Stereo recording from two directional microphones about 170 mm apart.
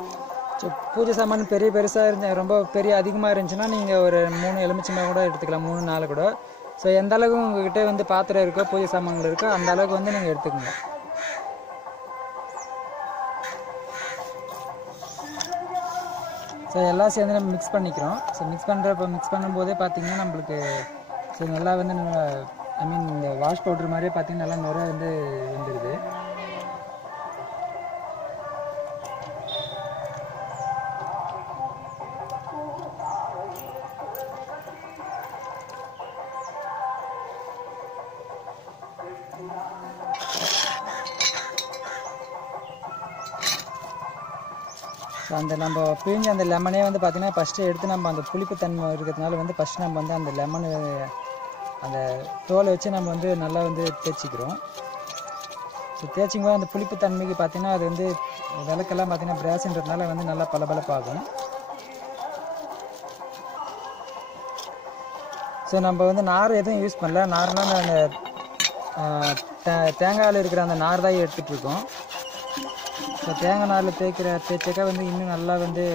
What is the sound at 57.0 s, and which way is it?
Speech, 15° right (ahead or behind).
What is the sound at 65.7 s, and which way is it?
Speech, 20° right (ahead or behind).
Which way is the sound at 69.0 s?
15° right (ahead or behind).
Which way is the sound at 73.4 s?
20° right (ahead or behind).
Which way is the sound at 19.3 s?
25° right (ahead or behind).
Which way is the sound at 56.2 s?
20° right (ahead or behind).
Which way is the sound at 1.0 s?
15° right (ahead or behind).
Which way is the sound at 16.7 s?
25° right (ahead or behind).